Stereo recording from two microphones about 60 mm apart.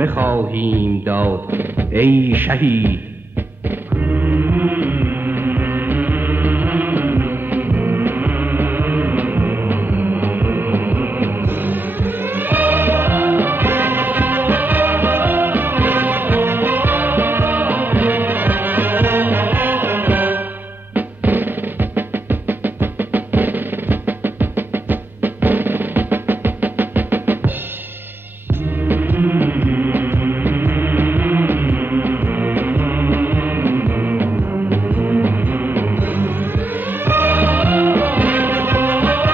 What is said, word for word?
بخواهیم داد ای شهید.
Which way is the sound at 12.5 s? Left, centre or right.
Right.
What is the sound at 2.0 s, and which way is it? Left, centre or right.
Speech, right.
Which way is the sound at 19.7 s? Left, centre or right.
Right.